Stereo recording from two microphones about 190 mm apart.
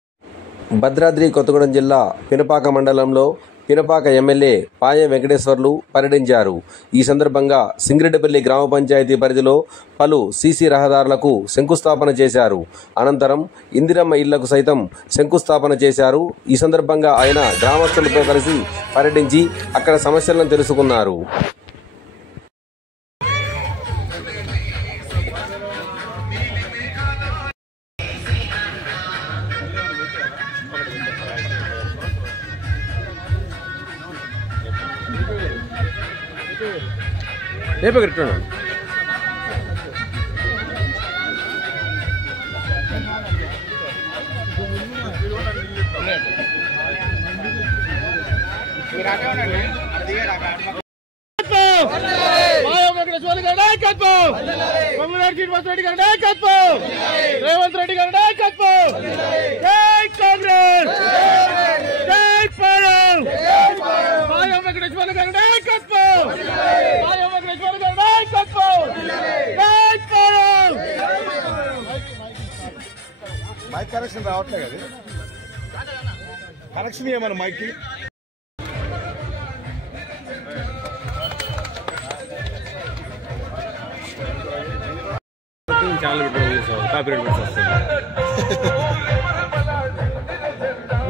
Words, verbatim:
భద్రాద్రి కొత్తగూడెం జిల్లా పినపాక మండలంలో పినపాక ఎమ్మెల్యే పాయం వెంకటేశ్వర్లు పర్యటించారు. ఈ సందర్భంగా సింగిరెడ్డిపల్లి గ్రామ పంచాయతీ పరిధిలో పలు సీసీ రహదారులకు శంకుస్థాపన చేశారు. అనంతరం ఇందిరమ్మ ఇళ్లకు సైతం శంకుస్థాపన చేశారు. ఈ సందర్భంగా ఆయన గ్రామస్తులతో కలిసి పర్యటించి అక్కడ సమస్యలను తెలుసుకున్నారు. ఏ పక్కన రేవంత్ రెడ్డి గారి నాయకత్వం. జై కాంగ్రెస్, జై పాయం, పాయం వెంకటేశ్వర్లు గారి నాయకత్వం, పాయం వెంకటేశ్వర్లు గారి నాయకత్వం. జై పాయం. మైక్ కనెక్షన్ రావట్లేదు కదా, కనెక్షన్ ఏమన్నా మైక్ చాలా కాపీరైట్ వస్తుంది.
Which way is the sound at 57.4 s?
25° right (ahead or behind).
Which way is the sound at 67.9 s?
20° right (ahead or behind).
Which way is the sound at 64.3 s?
60° right (ahead or behind).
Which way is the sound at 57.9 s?
45° right (ahead or behind).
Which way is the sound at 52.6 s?
25° right (ahead or behind).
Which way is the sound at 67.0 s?
30° right (ahead or behind).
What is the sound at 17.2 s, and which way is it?
Speech, 15° left (ahead or behind).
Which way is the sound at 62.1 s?
45° right (ahead or behind).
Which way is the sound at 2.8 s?
20° left (ahead or behind).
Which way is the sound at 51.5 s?
35° right (ahead or behind).